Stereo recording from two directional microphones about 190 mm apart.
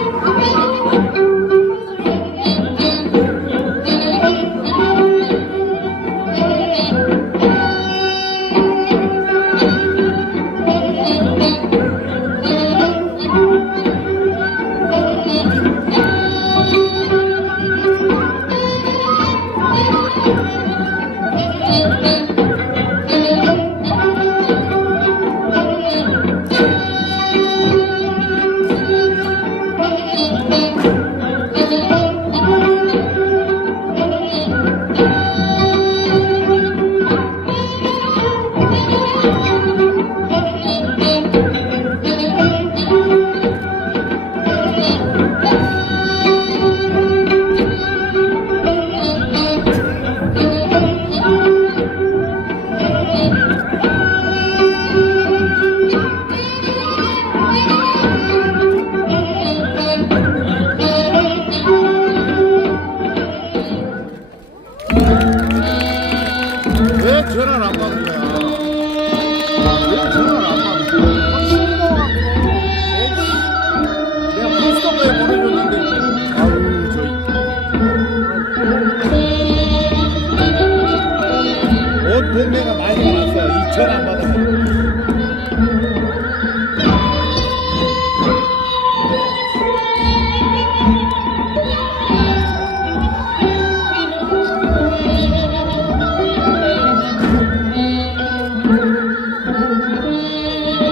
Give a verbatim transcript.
전화를 안 받은 거야. 왜 전화를 안 받은 거야? 신고하고 내가 포스터까지 보내줬는데 아유 저희 온 동네가 많이 왔어요. 이 전화 안 받은 거.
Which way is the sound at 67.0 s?
30° right (ahead or behind).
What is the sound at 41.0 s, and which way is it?
Music, 30° left (ahead or behind).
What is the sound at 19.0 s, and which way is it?
Music, 30° left (ahead or behind).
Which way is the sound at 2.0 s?
30° left (ahead or behind).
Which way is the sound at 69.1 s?
30° left (ahead or behind).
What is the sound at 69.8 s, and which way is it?
Music, 25° right (ahead or behind).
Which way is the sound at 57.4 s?
30° left (ahead or behind).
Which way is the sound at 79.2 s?
30° left (ahead or behind).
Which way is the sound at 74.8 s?
25° right (ahead or behind).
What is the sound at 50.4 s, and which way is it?
Music, 30° left (ahead or behind).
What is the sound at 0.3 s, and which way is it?
Music, 30° left (ahead or behind).